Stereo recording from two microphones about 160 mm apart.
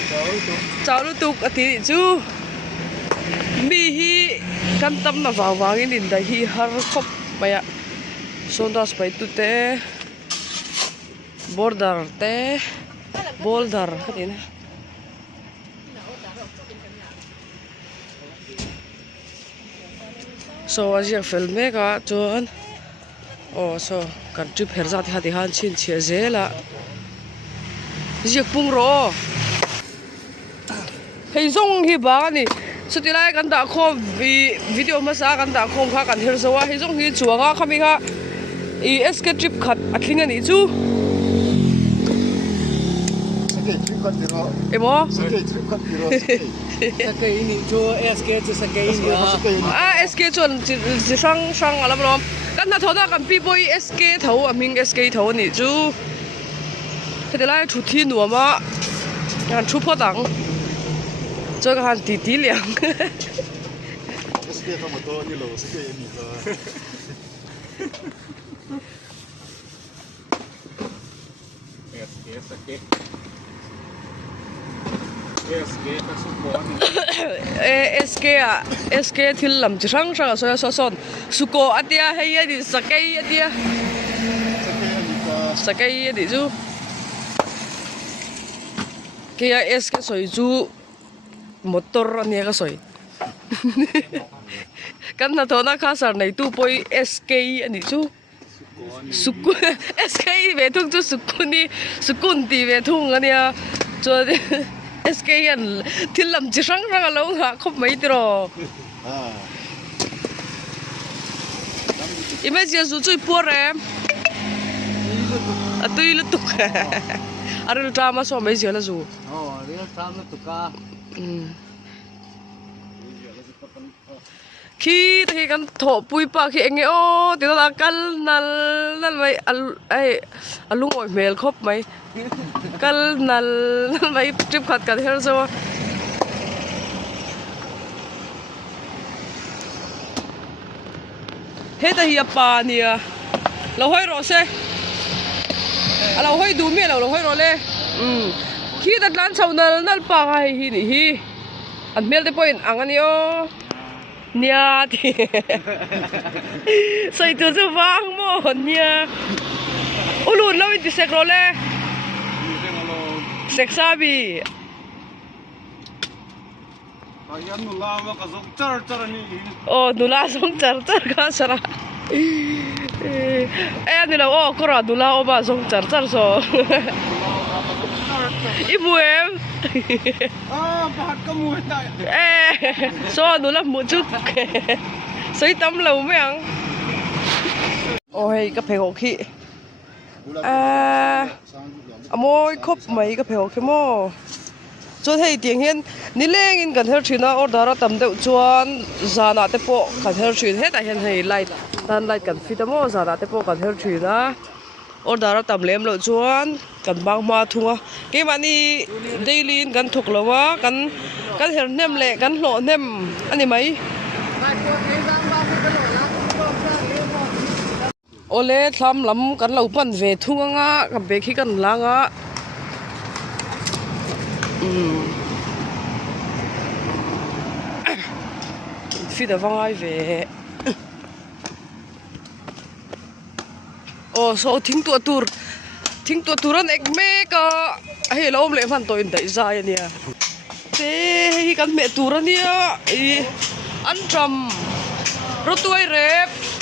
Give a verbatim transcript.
cháu tục thì chú mi hi kan tam na vào vangin in dai hi har khop maya sondas pai tu te border te boulder katina so azia filme ka chuan oh so kan trip herza ti hati han chin chia zela ziak pung ro hei zong hi ba ni sutilai kan da khom video ma sa kan da khom kha kan her zawa hei zong hi chuanga khami kha e sk trip khat athling ani chu sake trip khat diro emo sake trip khat diro sake ini jo sk chu sake ini a sk chon chi sang sang ala brom kan na thoda kan pi boy sk tho aming sk tho ni chu sutilai thu thi nuama kan thu pho dang这个还滴滴凉。S K 他们多一楼是给你的。S K S K S K 他是国的。诶 S K 啊 ，S K 听lâm只上上所以说说，苏国啊啲啊，係啊啲十幾啊啲啊。十幾啊啲就，佢啊 S K 水珠。motor niya kasoy kan na to na kasar na itu poi S K ani chu sukun S K ve thung chu sukuni sukun ti ve thung ania cho S K an thilam chi sang sang lo nga khop mai tro imagine su chui por em atui lu tuk aru drama so mai jela zu oh real drama tuka khi thì kan thọ pui pa khi anh ô thì ta kal nal nal mai ai alung oi mel khop mai kal nal nal mai trip khat ka her so he ta hi pa ni a lo hoi ro se a lo hoi du mi lo lo hoi ro le um khi ta lan chau nal nal pa hai hi ni hi an mel te point angani o nia thì sai tu chu wang mo nia ulun lo ti sek ro le sek sabi ayan nula wa ka zok char char ni oh nula zok char char ka sara eh ni lo oh kora nula o ba zok char char so ibu em ah bahat kamu tai eh so nula mu chuk soi tam lo meang oi ka pheo khi à amoi khop mai ka pheo khi mo cho thei tiang hian ni leng in kan her thina order tam deuh chuan zana te po kan her thin he ta hian hei light dan light kan fit mo zana te po kan her thina order tam lem lo chuan kan bang ma thunga ke mani daily kan thuk lowa kan kan her nem le kan hlo nem ani mai ole thlam lam kan lo pan ve thunga ka be khi kan langa um fi da vangai ve oh so thing tu tur thing tu turan ek me ka he lom le phan toin dai za ya nia te hi kan me turania i an tram rotuai rep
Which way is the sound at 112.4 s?
Centre (ahead or behind).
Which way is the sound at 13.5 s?
10° right (ahead or behind).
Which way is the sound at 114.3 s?
90° right.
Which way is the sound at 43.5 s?
20° right (ahead or behind).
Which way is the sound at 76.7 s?
5° right (ahead or behind).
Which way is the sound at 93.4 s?
5° left (ahead or behind).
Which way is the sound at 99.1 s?
10° right (ahead or behind).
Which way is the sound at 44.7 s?
5° right (ahead or behind).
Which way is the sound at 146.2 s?
90° right.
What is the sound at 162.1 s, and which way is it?
Vehicle, 55° right (ahead or behind).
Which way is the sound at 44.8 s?
5° right (ahead or behind).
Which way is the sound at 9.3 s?
20° right (ahead or behind).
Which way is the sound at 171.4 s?
20° right (ahead or behind).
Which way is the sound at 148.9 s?
20° right (ahead or behind).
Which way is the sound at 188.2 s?
Centre (ahead or behind).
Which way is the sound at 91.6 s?
5° right (ahead or behind).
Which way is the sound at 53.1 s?
25° left (ahead or behind).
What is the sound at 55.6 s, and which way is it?
Speech, 10° left (ahead or behind).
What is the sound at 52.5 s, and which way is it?
Speech, 10° left (ahead or behind).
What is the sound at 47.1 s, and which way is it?
Speech, 30° right (ahead or behind).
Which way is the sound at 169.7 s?
10° right (ahead or behind).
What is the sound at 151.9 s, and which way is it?
Speech, 5° right (ahead or behind).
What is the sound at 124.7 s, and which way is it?
Speech, 5° right (ahead or behind).